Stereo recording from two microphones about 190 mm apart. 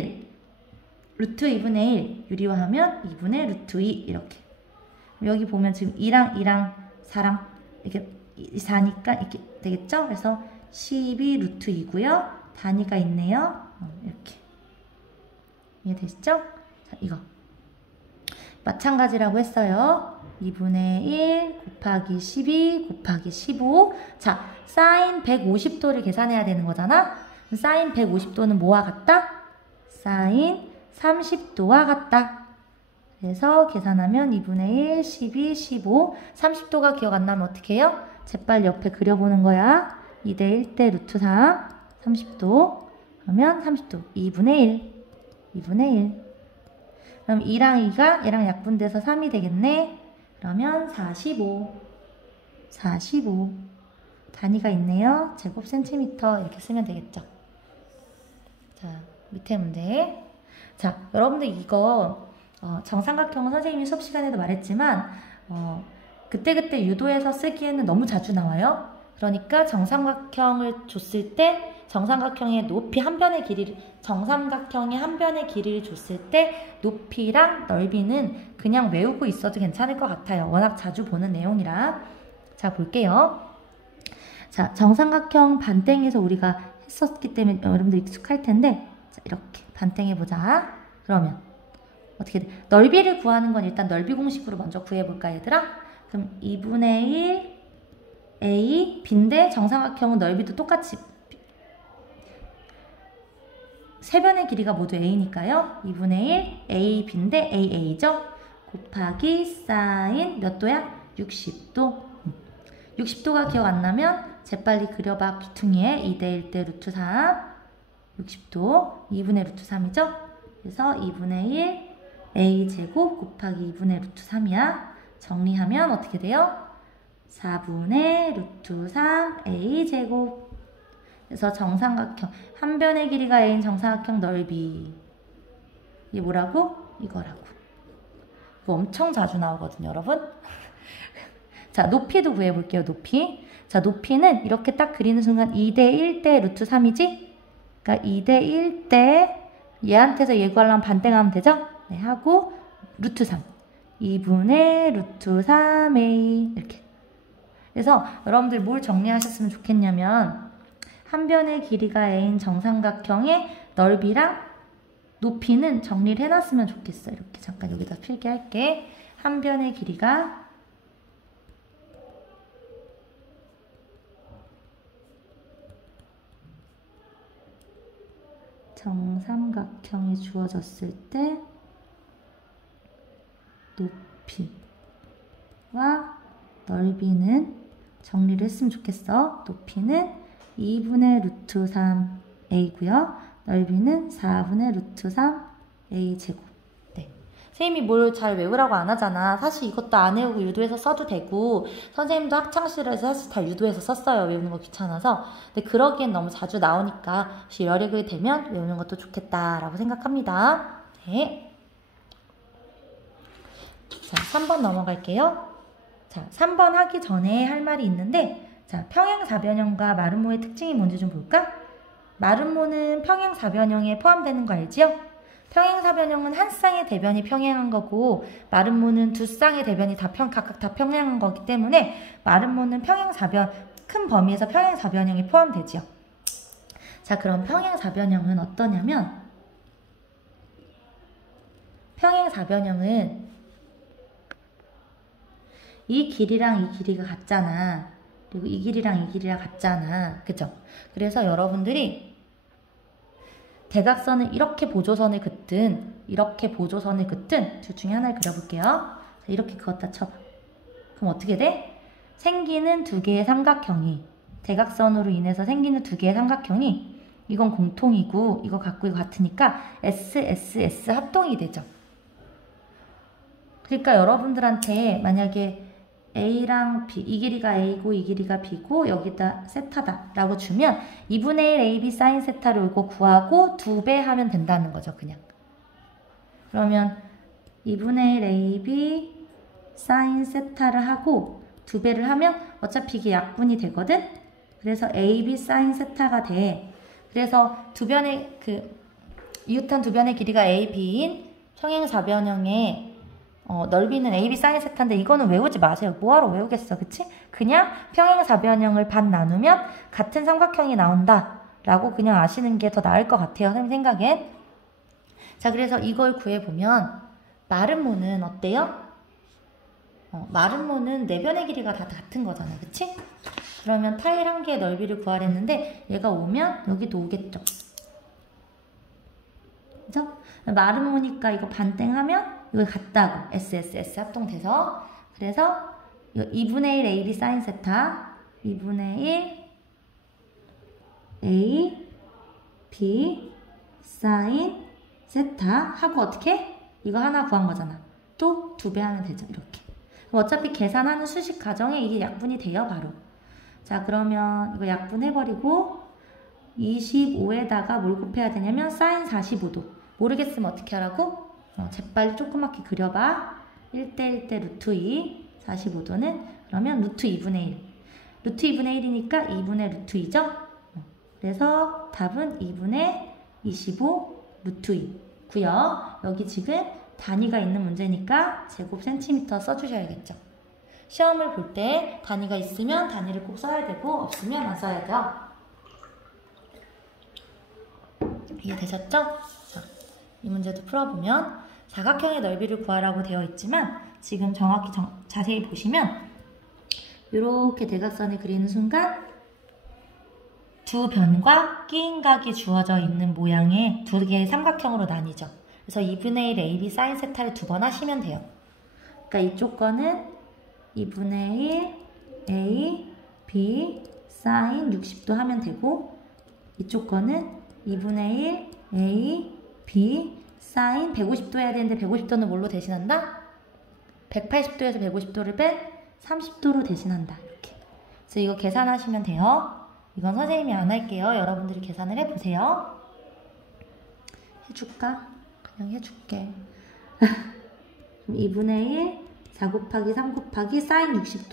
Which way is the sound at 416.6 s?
55° right (ahead or behind).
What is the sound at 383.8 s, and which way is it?
A woman's voice, 25° right (ahead or behind).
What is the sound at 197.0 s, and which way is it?
A woman's voice, 40° right (ahead or behind).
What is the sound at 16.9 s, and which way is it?
Speech, 65° right (ahead or behind).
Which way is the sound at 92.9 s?
60° right (ahead or behind).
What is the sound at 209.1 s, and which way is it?
A woman's voice, 20° right (ahead or behind).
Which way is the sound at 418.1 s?
55° right (ahead or behind).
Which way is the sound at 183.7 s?
55° right (ahead or behind).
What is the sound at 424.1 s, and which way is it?
A woman's voice, 50° right (ahead or behind).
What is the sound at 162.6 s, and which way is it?
A woman's voice, 65° right (ahead or behind).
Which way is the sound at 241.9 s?
60° right (ahead or behind).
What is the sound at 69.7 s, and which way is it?
A woman's voice, 50° right (ahead or behind).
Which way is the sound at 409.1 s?
60° right (ahead or behind).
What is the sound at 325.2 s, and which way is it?
A woman's voice, 50° right (ahead or behind).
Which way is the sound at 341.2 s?
55° right (ahead or behind).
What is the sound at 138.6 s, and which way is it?
Speech, 60° right (ahead or behind).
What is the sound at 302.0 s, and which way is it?
A woman's voice, 35° right (ahead or behind).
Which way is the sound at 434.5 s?
55° right (ahead or behind).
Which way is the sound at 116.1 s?
60° right (ahead or behind).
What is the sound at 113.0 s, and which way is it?
A woman's voice, 60° right (ahead or behind).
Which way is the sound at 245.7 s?
65° right (ahead or behind).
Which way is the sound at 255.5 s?
50° right (ahead or behind).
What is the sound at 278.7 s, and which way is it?
A woman's voice, 60° right (ahead or behind).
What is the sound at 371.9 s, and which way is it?
A woman's voice, 60° right (ahead or behind).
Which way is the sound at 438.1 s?
55° right (ahead or behind).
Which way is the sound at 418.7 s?
55° right (ahead or behind).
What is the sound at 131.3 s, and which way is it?
A woman's voice, 60° right (ahead or behind).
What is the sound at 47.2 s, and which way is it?
A woman's voice, 55° right (ahead or behind).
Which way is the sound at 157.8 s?
55° right (ahead or behind).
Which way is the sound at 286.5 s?
55° right (ahead or behind).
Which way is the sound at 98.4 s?
60° right (ahead or behind).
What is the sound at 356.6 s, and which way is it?
A woman's voice, 55° right (ahead or behind).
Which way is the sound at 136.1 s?
60° right (ahead or behind).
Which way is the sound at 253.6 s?
55° right (ahead or behind).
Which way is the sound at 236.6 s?
55° right (ahead or behind).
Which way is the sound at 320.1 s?
35° right (ahead or behind).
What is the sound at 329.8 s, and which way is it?
A woman's voice, 55° right (ahead or behind).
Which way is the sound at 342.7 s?
55° right (ahead or behind).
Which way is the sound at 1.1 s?
60° right (ahead or behind).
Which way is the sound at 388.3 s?
35° right (ahead or behind).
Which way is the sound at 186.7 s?
55° right (ahead or behind).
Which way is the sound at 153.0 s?
55° right (ahead or behind).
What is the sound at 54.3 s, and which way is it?
A woman's voice, 55° right (ahead or behind).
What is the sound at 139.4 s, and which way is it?
Speech, 35° right (ahead or behind).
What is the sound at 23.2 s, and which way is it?
A woman's voice, 60° right (ahead or behind).